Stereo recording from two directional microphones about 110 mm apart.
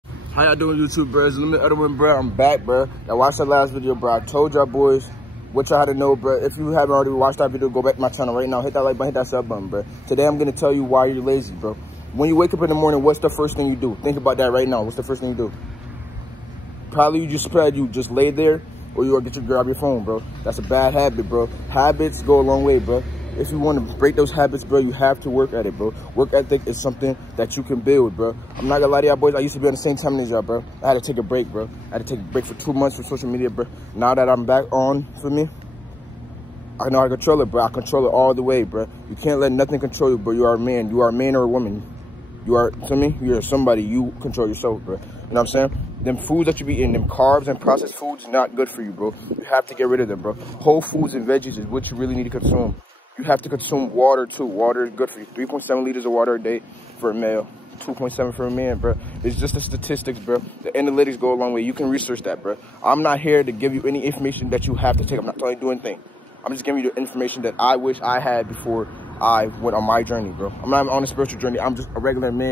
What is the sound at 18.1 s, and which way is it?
Speech, 20° left (ahead or behind).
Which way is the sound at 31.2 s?
15° left (ahead or behind).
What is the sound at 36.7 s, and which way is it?
Speech, 15° left (ahead or behind).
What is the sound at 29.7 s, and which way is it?
Speech, 35° left (ahead or behind).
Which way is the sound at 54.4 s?
15° left (ahead or behind).